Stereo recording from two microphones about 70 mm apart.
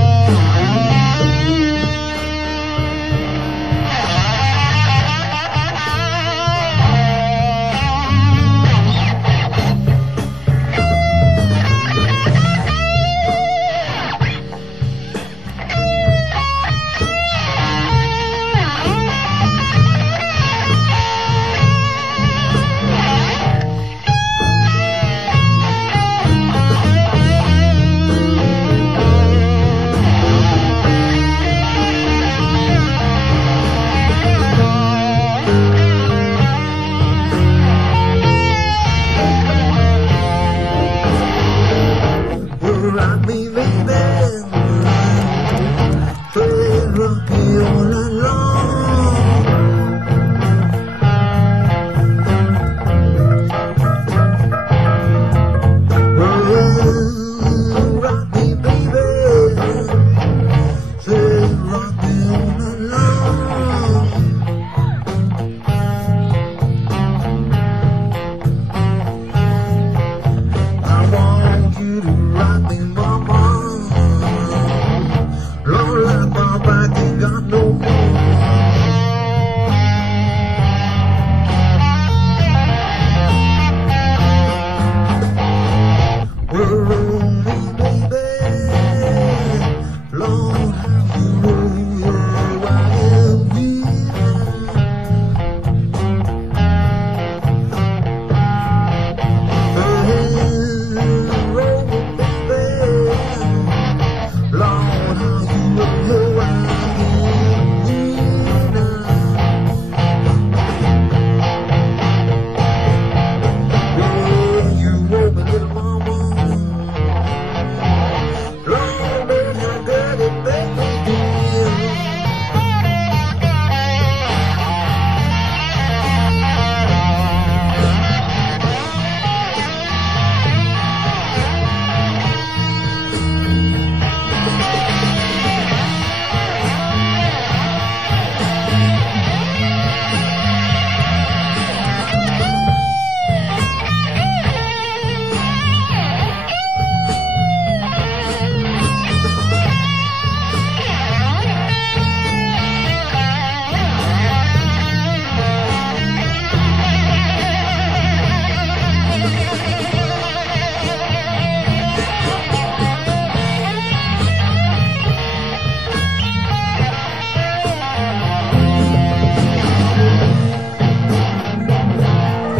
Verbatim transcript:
Rock me, baby, play rock you all along. Oh, rock me, baby, play rock you all along. I want you to rock me, mama. Lord, like my back ain't got no more. Roll me, baby. Lord, how you roll your wild wheel.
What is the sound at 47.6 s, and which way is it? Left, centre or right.
Music, centre.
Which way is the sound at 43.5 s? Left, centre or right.
Centre.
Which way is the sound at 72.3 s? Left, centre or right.
Centre.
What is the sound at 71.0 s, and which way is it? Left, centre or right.
Music, centre.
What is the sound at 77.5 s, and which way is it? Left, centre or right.
Music, centre.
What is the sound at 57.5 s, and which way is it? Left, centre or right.
Music, centre.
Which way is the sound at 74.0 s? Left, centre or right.
Centre.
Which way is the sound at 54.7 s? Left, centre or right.
Centre.